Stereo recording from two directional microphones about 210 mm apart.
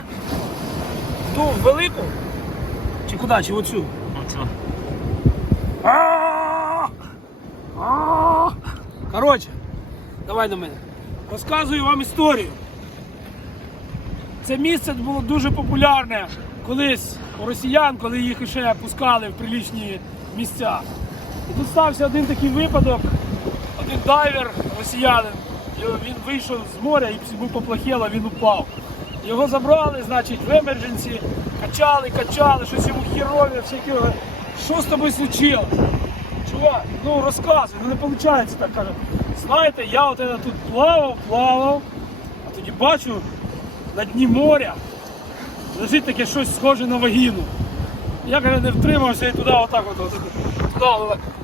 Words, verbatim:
Ту велику? Чи куди? Чи оцю? Оцю. Коротше, давай до мене. Розказую вам історію. Це місце було дуже популярне колись у росіян, коли їх ще пускали в приличні місця. І тут стався один такий випадок, один дайвер росіянин, він вийшов з моря і йому поплохело, він упав. Його забрали, значить, в емердженсі, качали, качали, щось йому херові, всяке. Що з тобою случилось? Чувак, ну розказуй, ну не виходить так, каже. Знаєте, я от тут плавав, плавав, а тоді бачу, на дні моря лежить таке щось схоже на вагіну. Я, каже, не втримався і туди отак от, туди,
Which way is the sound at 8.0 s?
20° left (ahead or behind).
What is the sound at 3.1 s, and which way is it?
Speech, 5° right (ahead or behind).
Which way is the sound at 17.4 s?
5° left (ahead or behind).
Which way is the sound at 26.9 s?
10° left (ahead or behind).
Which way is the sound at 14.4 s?
10° left (ahead or behind).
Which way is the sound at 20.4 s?
10° left (ahead or behind).